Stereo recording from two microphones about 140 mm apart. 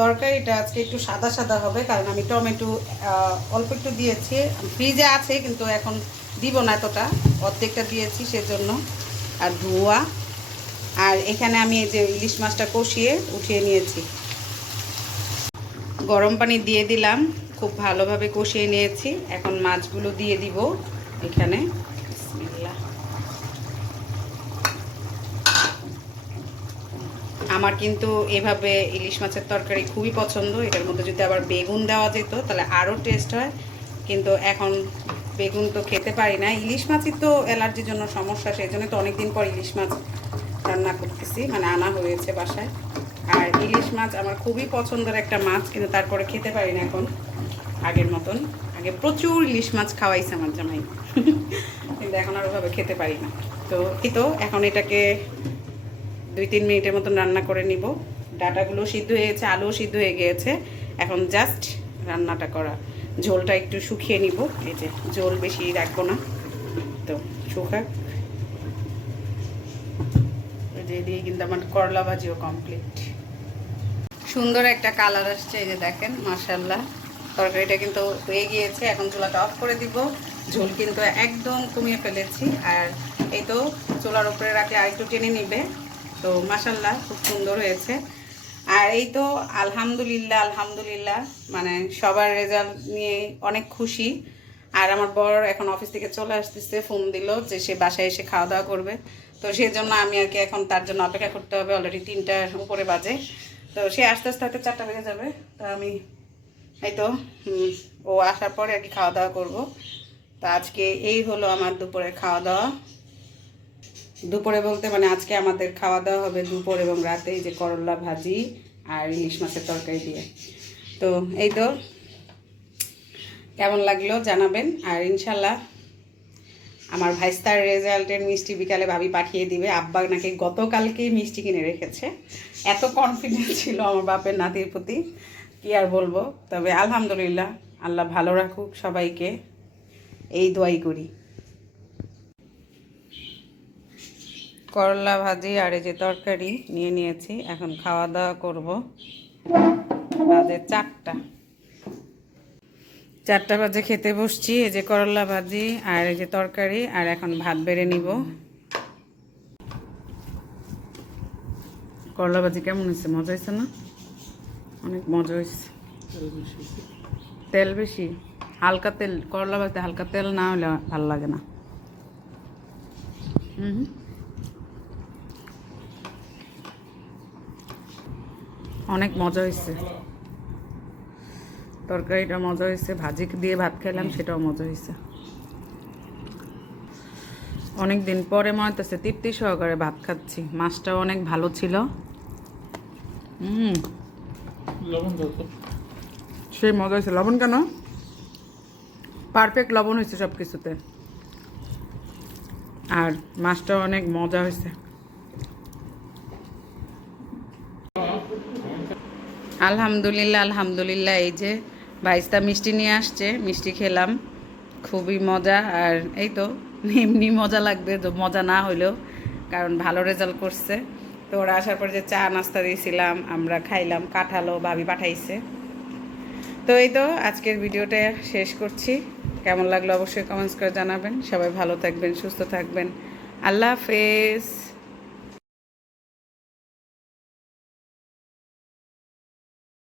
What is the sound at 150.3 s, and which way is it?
A woman's voice, 10° left (ahead or behind).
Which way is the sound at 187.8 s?
10° left (ahead or behind).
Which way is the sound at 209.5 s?
Centre (ahead or behind).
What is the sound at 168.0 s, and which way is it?
Speech, 10° left (ahead or behind).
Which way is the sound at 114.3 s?
5° left (ahead or behind).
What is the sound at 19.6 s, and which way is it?
Speech, 10° right (ahead or behind).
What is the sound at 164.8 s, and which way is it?
A woman's voice, 5° left (ahead or behind).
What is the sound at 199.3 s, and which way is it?
A man's voice, 20° left (ahead or behind).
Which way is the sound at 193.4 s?
Centre (ahead or behind).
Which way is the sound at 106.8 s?
5° right (ahead or behind).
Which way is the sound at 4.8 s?
5° left (ahead or behind).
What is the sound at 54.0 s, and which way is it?
Speech, centre (ahead or behind).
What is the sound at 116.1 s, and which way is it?
A woman's voice, 20° left (ahead or behind).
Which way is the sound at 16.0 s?
Centre (ahead or behind).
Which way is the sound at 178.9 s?
10° left (ahead or behind).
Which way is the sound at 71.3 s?
10° left (ahead or behind).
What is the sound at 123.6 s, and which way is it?
A woman's voice, 5° left (ahead or behind).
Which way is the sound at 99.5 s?
15° right (ahead or behind).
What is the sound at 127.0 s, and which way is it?
A woman's voice, 5° left (ahead or behind).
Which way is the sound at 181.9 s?
15° left (ahead or behind).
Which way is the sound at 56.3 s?
Centre (ahead or behind).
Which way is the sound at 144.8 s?
5° left (ahead or behind).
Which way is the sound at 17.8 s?
5° left (ahead or behind).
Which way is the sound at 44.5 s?
Centre (ahead or behind).